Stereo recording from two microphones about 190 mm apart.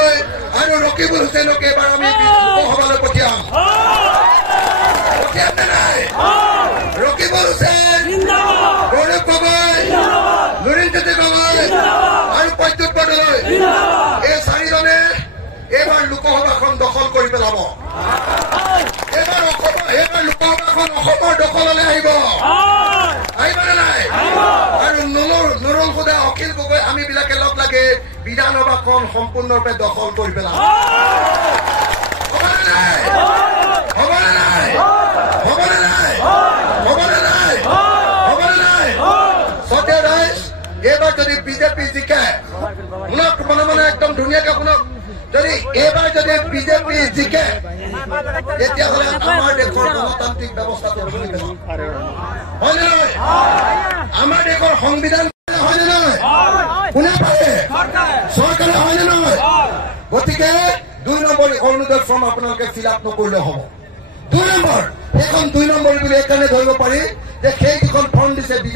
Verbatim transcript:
আৰু ৰকিবুল হুছেইনক এবাৰ আমি লোকসভালৈ পঠিয়াম পঠিয়াম নে নাই ৰকিবুল হুছেইন গৌৰৱ গগৈ লুৰিণজ্যোতি গগৈ আৰু প্ৰদ্যুৎ বৰদলৈ এই চাৰিজনে এইবাৰ লোকসভাখন দখল কৰি পেলাব এইবাৰ এইবাৰ লোকসভাখন অসমৰ দখললৈ আহিব আহিবনে নাই আৰু নুৰুল হুদা অখিল গগৈ আমি বিলাকে লগ লাগে বিধানসভাখন সম্পূৰ্ণৰূপে দখল কৰি পেলাব হ'বনে নাই হ'বনে নাই হ'বনে নাই হ'বনে নাই হ'বনে নাই সত্য ৰাইজ এইবাৰ যদি বিজেপি জিকে শুনক মনে মনে একদম ধুনীয়াকে শুনক যদি এইবাৰ যদি বিজেপি জিকে তেতিয়াহ'লে আমাৰ দেশৰ গণতান্ত্ৰিক ব্যৱস্থাটো ভাঙি পেলাব হয়নে নহয় আমাৰ দেশৰ সংবিধান হয়নে নহয় কোনে পাৰে চৰকাৰে হয়নে নহয় গতিকে দুই নম্বৰ অৰুণোদয় ফৰ্ম আপোনালোকে ফিল আপ নকৰিলেও হ'ব দুই নম্বৰ সেইখন দুই নম্বৰ বুলি এইকাৰণে ধৰিব পাৰি যে সেই যিখন ফৰ্ম দিছে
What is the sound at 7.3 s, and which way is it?
Music, 50° left (ahead or behind).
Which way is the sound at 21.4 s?
55° right (ahead or behind).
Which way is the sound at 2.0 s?
25° left (ahead or behind).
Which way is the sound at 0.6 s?
55° right (ahead or behind).